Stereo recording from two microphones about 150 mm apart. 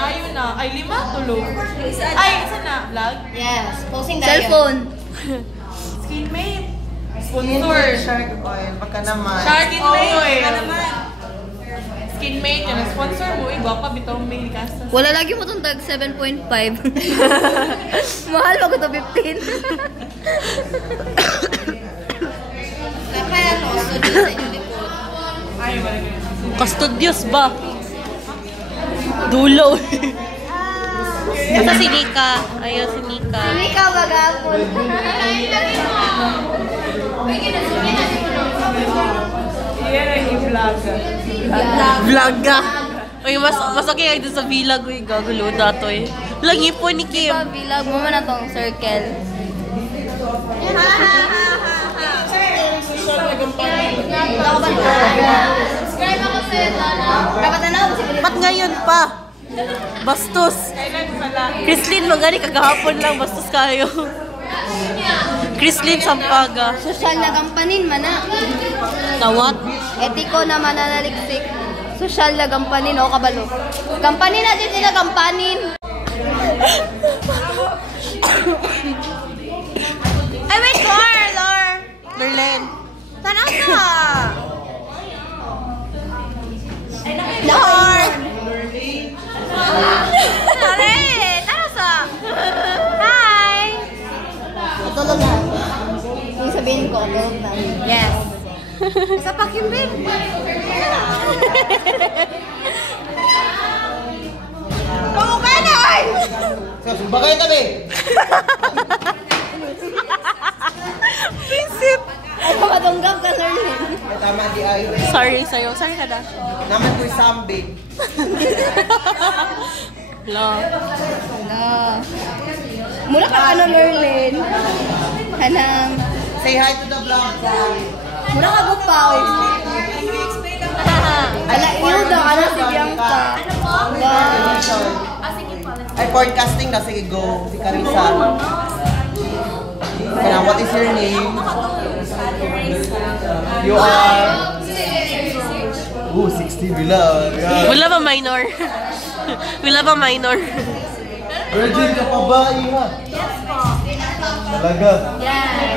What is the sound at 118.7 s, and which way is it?
A woman's voice, 35° right (ahead or behind).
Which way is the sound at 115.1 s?
10° right (ahead or behind).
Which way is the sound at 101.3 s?
35° right (ahead or behind).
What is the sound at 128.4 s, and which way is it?
A woman's voice, 90° right.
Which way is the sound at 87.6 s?
20° left (ahead or behind).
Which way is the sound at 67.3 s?
70° right (ahead or behind).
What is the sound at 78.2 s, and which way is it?
Cough, 40° right (ahead or behind).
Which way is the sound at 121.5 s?
60° right (ahead or behind).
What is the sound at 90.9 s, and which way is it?
Children playing, 10° left (ahead or behind).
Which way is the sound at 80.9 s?
10° left (ahead or behind).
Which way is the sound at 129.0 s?
Centre (ahead or behind).